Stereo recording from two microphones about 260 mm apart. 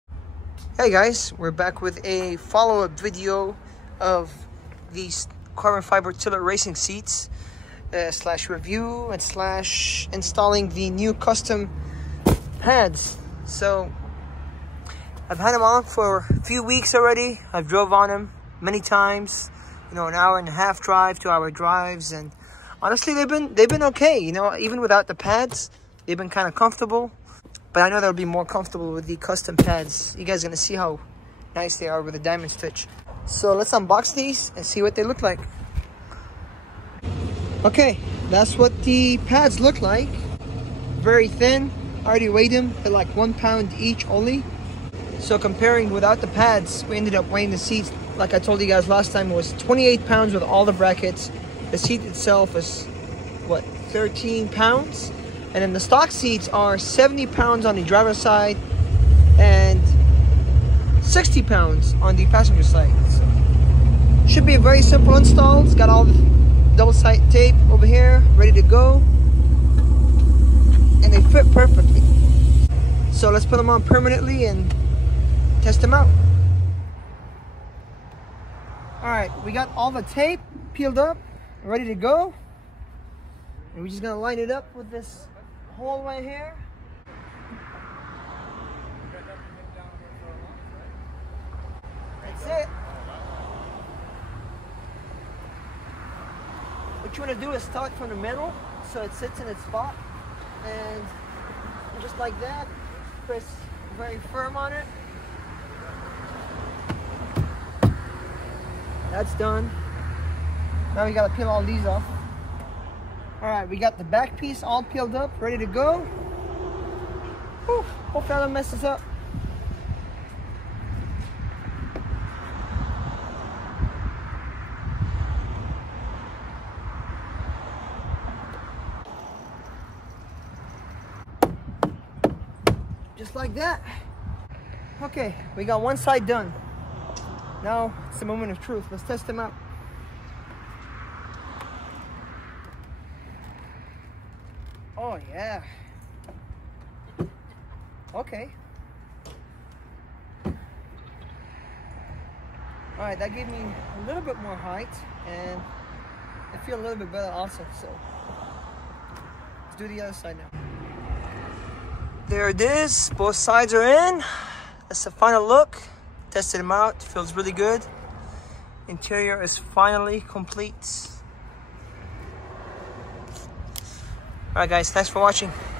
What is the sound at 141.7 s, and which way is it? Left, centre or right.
Vehicle, right.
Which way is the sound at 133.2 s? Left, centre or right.
Centre.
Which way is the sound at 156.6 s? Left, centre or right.
Centre.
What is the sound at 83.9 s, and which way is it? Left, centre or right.
Speech, centre.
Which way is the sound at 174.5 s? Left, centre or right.
Centre.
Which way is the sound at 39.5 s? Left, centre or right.
Centre.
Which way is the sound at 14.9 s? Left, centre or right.
Centre.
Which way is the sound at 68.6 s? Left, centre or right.
Centre.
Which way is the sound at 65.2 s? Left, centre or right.
Centre.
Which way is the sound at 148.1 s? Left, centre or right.
Centre.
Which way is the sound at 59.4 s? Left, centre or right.
Centre.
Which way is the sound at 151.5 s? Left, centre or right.
Right.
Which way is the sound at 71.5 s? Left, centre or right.
Centre.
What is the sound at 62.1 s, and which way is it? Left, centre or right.
Speech, centre.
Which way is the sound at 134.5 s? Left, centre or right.
Right.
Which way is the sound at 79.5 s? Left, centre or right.
Centre.